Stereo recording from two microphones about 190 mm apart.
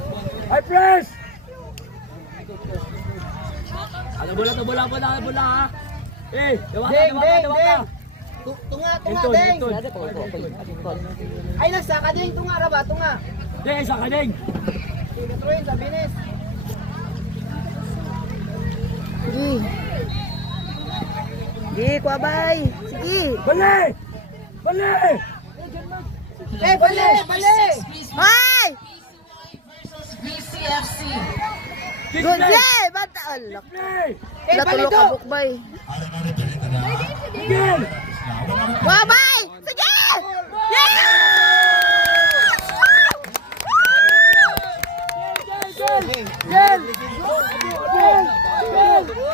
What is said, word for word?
High press! Ano bola to bola pa na bola ha? Eh, dawaka dawaka dawaka. Tunga tunga ding. Ay nasa ka ding tunga ra ba tunga? Ding sa ka ding. Sige Troy sa binis. Sige. Sige ko abay. Sige. Bali. Bali. Eh bali bali. Hay! B C F C. Good day, batal. Natulog ka bukbay. Babay! Sige! Yeah! Gel! Gel! Gel! Gel!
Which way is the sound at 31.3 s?
60° left (ahead or behind).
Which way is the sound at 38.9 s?
20° left (ahead or behind).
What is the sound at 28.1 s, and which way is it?
A child's voice, 20° left (ahead or behind).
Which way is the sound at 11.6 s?
65° right (ahead or behind).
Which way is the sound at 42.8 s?
15° left (ahead or behind).